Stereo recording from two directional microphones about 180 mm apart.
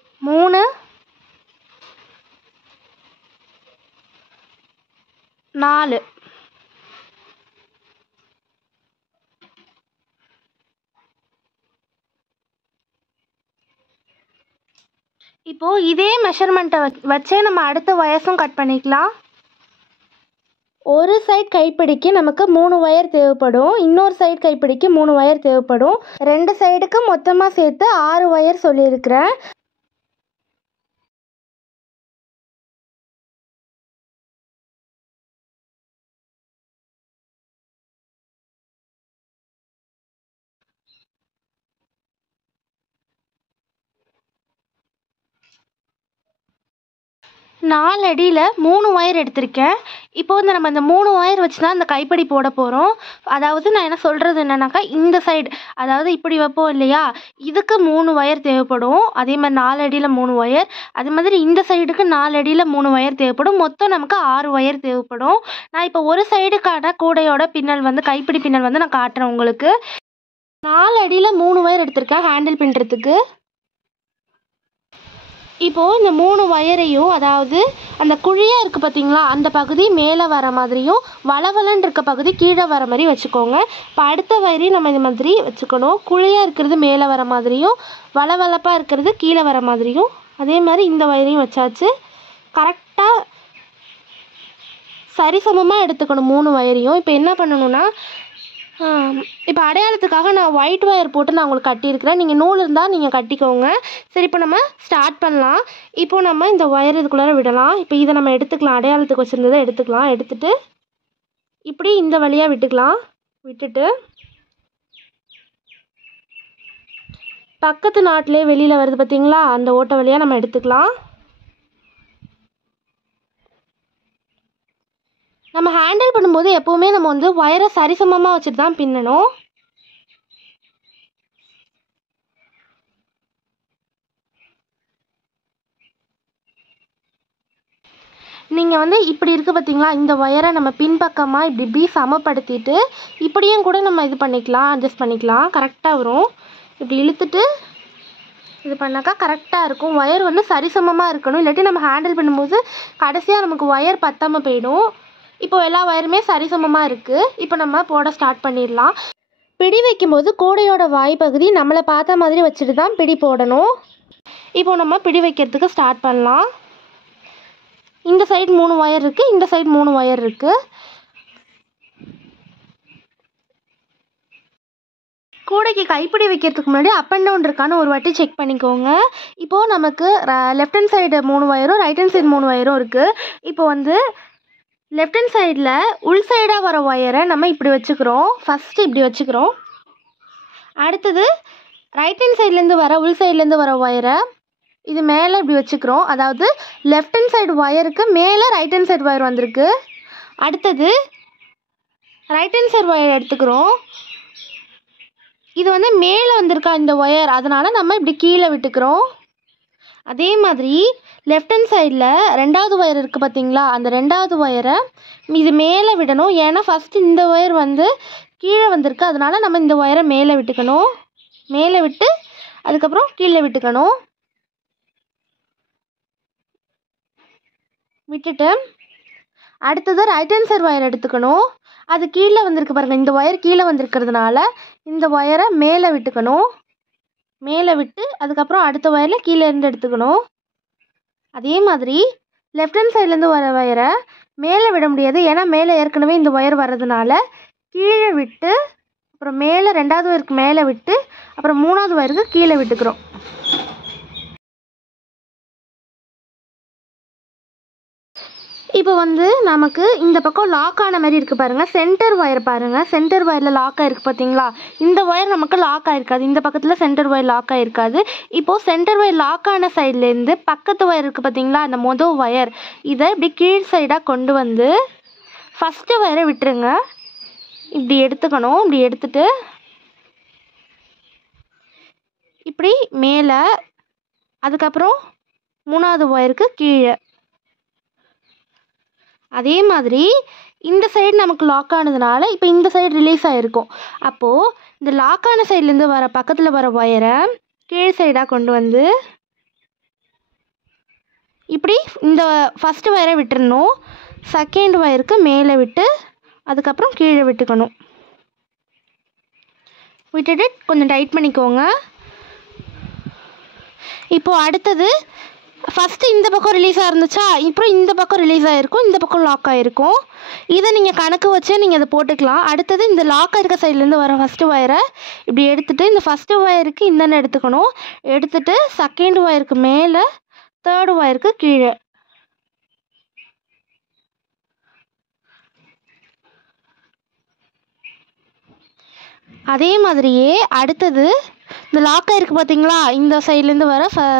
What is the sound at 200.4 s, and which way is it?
Speech, 35° right (ahead or behind).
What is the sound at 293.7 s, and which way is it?
A woman's voice, 45° right (ahead or behind).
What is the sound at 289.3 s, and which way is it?
A woman's voice, 50° right (ahead or behind).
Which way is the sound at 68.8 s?
5° left (ahead or behind).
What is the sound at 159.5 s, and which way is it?
A woman's voice, 25° left (ahead or behind).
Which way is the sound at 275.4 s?
10° right (ahead or behind).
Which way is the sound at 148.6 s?
15° right (ahead or behind).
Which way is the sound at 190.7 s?
35° right (ahead or behind).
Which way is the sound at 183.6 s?
10° right (ahead or behind).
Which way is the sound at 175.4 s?
10° right (ahead or behind).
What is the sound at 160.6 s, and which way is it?
A woman's voice, 20° left (ahead or behind).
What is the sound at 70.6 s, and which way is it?
Speech, 30° right (ahead or behind).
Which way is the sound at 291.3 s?
25° right (ahead or behind).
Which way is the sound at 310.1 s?
50° right (ahead or behind).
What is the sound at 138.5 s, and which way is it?
Speech, 15° right (ahead or behind).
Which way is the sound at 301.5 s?
55° right (ahead or behind).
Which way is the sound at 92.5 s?
35° right (ahead or behind).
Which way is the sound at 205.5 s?
45° right (ahead or behind).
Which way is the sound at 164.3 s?
35° right (ahead or behind).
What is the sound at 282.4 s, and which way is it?
A woman's voice, 70° right (ahead or behind).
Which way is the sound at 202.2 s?
45° right (ahead or behind).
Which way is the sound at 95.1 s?
30° right (ahead or behind).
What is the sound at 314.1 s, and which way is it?
Speech, 65° right (ahead or behind).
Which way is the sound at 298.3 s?
60° right (ahead or behind).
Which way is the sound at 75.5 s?
30° right (ahead or behind).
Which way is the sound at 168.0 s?
25° right (ahead or behind).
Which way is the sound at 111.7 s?
30° right (ahead or behind).